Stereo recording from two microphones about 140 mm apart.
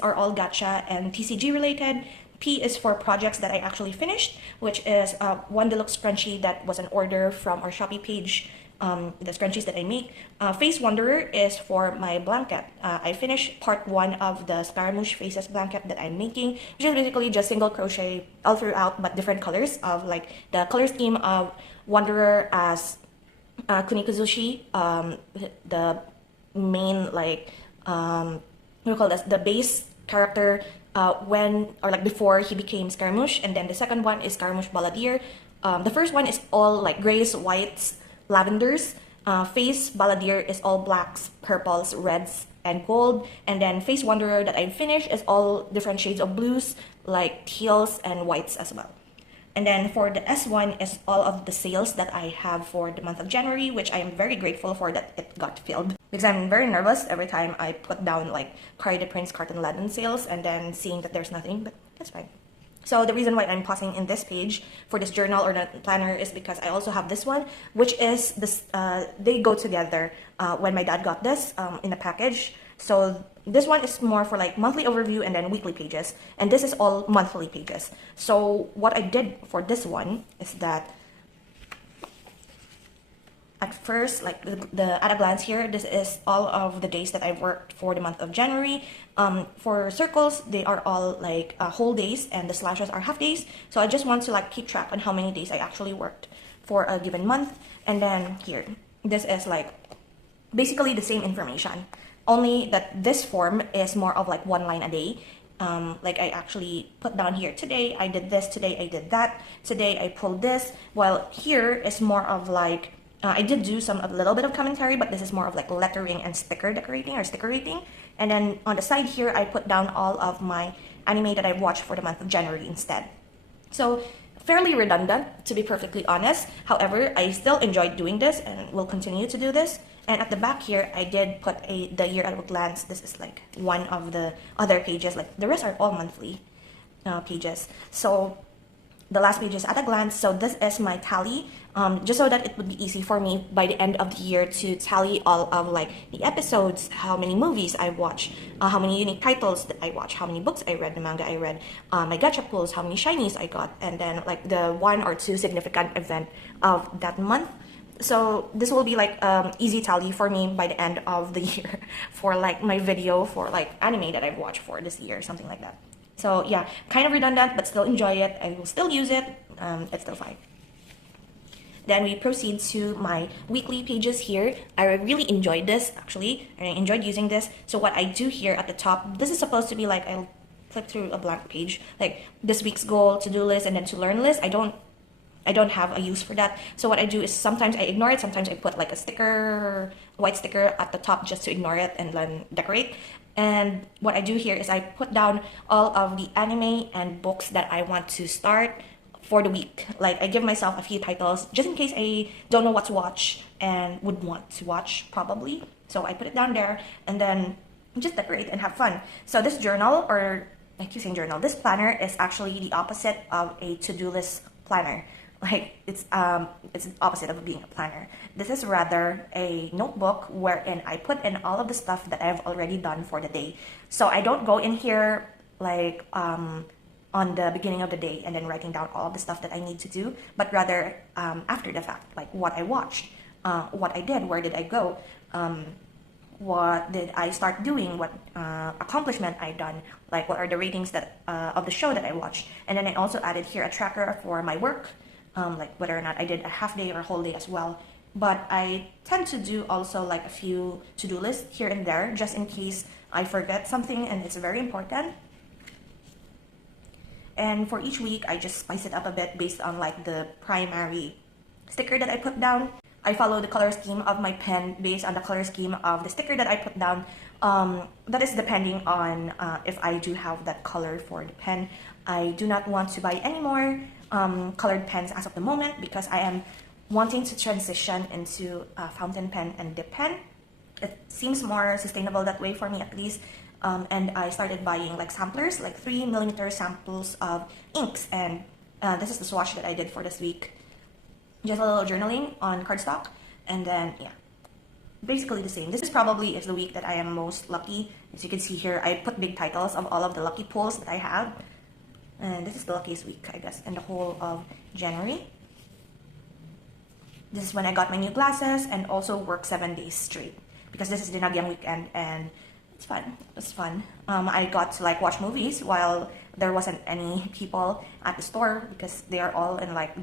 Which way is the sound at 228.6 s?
20° left (ahead or behind).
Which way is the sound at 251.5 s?
25° left (ahead or behind).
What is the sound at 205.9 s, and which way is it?
A woman's voice, 35° left (ahead or behind).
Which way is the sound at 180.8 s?
50° left (ahead or behind).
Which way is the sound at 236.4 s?
25° left (ahead or behind).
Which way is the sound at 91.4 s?
30° left (ahead or behind).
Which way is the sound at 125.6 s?
40° left (ahead or behind).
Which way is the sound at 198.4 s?
65° left (ahead or behind).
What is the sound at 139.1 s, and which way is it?
A woman's voice, 25° left (ahead or behind).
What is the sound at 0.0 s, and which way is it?
Speech, 40° left (ahead or behind).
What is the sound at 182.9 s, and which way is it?
A woman's voice, 40° left (ahead or behind).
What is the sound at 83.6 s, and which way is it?
A woman's voice, 25° left (ahead or behind).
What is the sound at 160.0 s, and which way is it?
Speech, 20° left (ahead or behind).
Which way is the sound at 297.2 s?
20° left (ahead or behind).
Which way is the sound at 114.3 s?
25° left (ahead or behind).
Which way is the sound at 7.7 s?
50° left (ahead or behind).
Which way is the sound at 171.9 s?
40° left (ahead or behind).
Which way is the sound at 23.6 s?
35° left (ahead or behind).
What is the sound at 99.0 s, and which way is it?
A woman's voice, 35° left (ahead or behind).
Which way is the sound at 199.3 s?
40° left (ahead or behind).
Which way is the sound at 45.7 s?
30° left (ahead or behind).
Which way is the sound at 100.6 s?
20° left (ahead or behind).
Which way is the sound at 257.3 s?
20° left (ahead or behind).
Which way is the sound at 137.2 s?
25° left (ahead or behind).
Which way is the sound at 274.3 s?
25° left (ahead or behind).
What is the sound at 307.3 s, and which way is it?
A woman's voice, 25° left (ahead or behind).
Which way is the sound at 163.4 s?
35° left (ahead or behind).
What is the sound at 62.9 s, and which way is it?
Speech, 30° left (ahead or behind).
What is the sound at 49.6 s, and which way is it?
Speech, 50° left (ahead or behind).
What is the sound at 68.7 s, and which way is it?
Speech, 25° left (ahead or behind).